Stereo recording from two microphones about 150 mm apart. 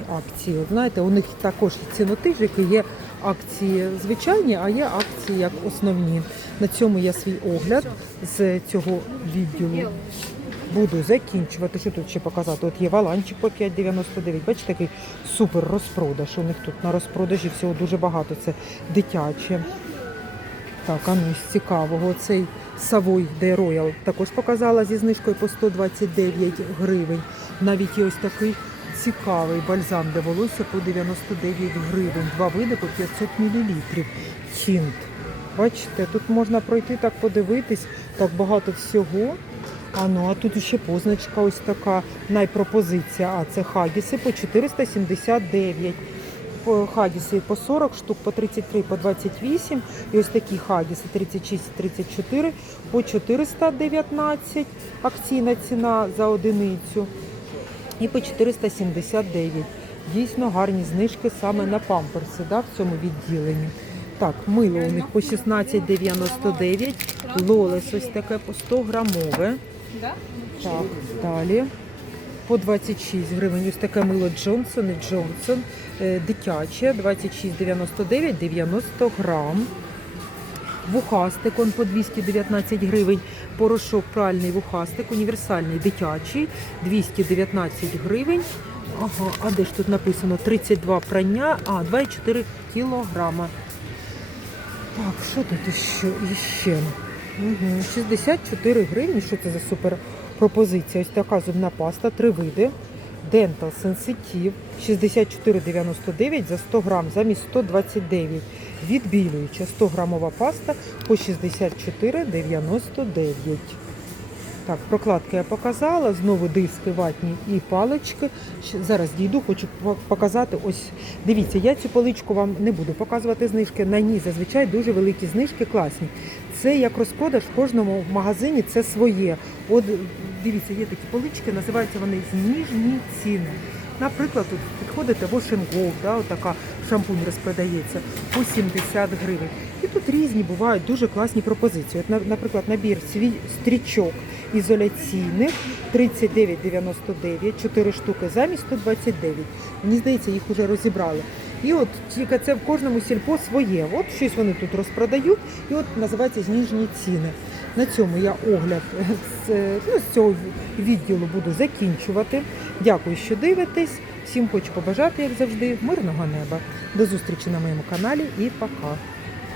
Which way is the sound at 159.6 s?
20° right (ahead or behind).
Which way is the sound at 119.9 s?
20° right (ahead or behind).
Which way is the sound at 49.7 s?
10° right (ahead or behind).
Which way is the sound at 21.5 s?
20° right (ahead or behind).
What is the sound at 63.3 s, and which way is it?
Speech, 10° right (ahead or behind).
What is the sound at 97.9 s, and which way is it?
Speech, 15° right (ahead or behind).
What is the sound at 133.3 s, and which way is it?
Speech, 10° right (ahead or behind).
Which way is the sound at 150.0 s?
25° right (ahead or behind).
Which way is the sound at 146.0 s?
10° right (ahead or behind).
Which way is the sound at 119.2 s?
40° right (ahead or behind).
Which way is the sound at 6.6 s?
30° right (ahead or behind).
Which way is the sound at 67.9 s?
5° right (ahead or behind).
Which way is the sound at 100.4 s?
5° right (ahead or behind).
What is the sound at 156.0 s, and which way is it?
Speech, 25° right (ahead or behind).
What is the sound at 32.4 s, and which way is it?
Speech, 20° right (ahead or behind).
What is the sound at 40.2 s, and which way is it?
Speech, 55° right (ahead or behind).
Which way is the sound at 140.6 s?
25° right (ahead or behind).